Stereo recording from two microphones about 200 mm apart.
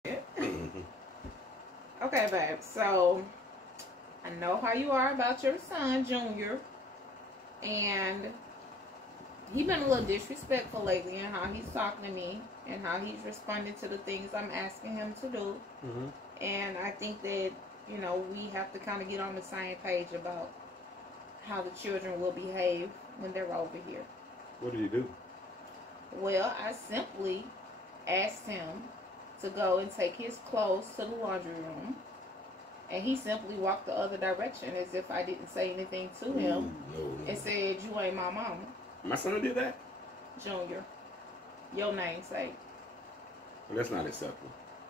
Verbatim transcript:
Okay, babe. So I know how you are about your son, Junior, and he's been a little disrespectful lately in how he's talking to me and how he's responding to the things I'm asking him to do. Mm-hmm. And I think that, you know, we have to kind of get on the same page about how the children will behave when they're over here. What do you do? Well, I simply asked him to go and take his clothes to the laundry room. And he simply walked the other direction as if I didn't say anything to him. Ooh, no, no. And said, you ain't my mama. My son did that? Junior. Your namesake. Well, that's not acceptable.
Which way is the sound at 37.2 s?
15° right (ahead or behind).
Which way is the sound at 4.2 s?
10° right (ahead or behind).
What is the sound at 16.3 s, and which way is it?
A woman's voice, 15° right (ahead or behind).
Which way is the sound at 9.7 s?
15° right (ahead or behind).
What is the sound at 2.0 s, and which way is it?
A woman's voice, 15° right (ahead or behind).